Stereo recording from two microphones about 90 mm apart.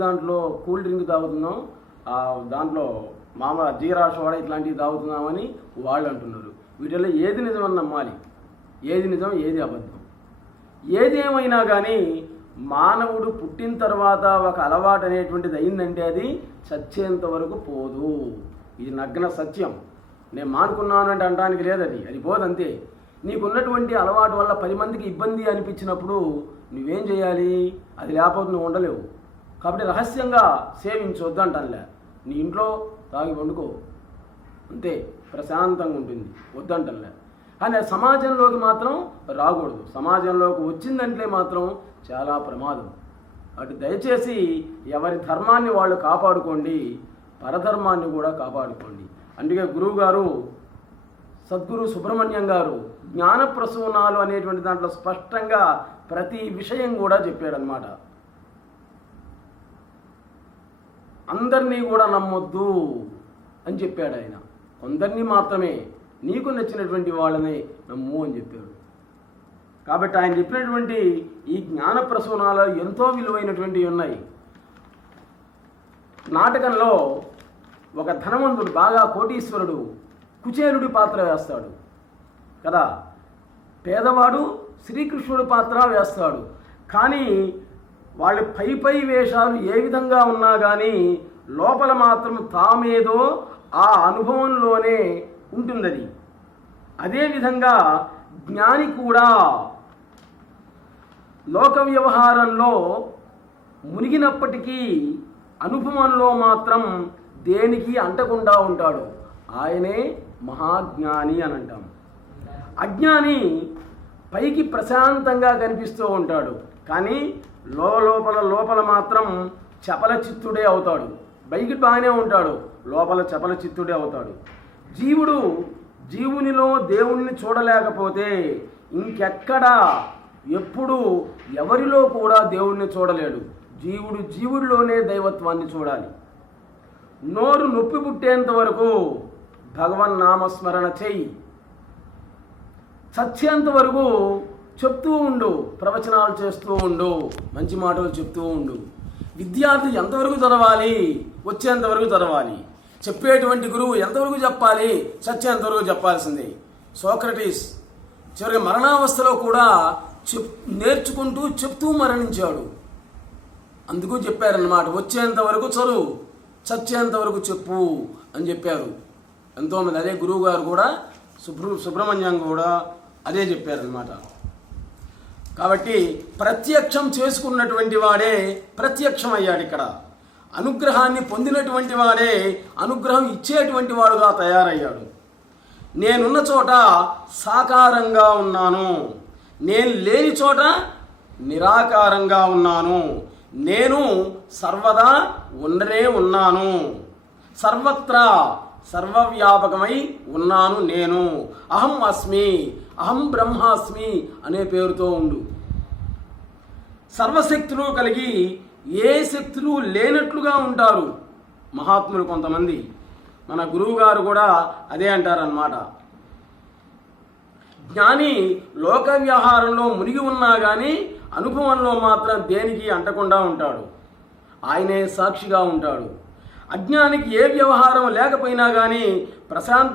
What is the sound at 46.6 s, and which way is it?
A man's voice, 45° left (ahead or behind).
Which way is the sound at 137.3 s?
30° left (ahead or behind).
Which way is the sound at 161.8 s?
10° right (ahead or behind).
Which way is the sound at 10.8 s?
40° left (ahead or behind).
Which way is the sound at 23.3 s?
40° left (ahead or behind).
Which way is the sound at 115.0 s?
40° left (ahead or behind).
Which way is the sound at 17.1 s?
40° left (ahead or behind).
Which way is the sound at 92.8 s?
35° left (ahead or behind).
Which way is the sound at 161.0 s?
10° right (ahead or behind).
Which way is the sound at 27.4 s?
55° left (ahead or behind).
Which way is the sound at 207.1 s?
Centre (ahead or behind).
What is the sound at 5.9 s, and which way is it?
A man's voice, 25° left (ahead or behind).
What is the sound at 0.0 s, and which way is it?
A man's voice, 40° left (ahead or behind).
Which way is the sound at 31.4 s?
50° left (ahead or behind).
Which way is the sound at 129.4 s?
40° left (ahead or behind).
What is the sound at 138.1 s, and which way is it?
A man's voice, 40° left (ahead or behind).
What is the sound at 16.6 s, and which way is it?
Speech, 55° left (ahead or behind).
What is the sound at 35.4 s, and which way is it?
A man's voice, 40° left (ahead or behind).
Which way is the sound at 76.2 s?
35° left (ahead or behind).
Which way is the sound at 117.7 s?
25° left (ahead or behind).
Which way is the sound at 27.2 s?
35° left (ahead or behind).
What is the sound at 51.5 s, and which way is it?
A man's voice, 40° left (ahead or behind).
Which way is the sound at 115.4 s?
40° left (ahead or behind).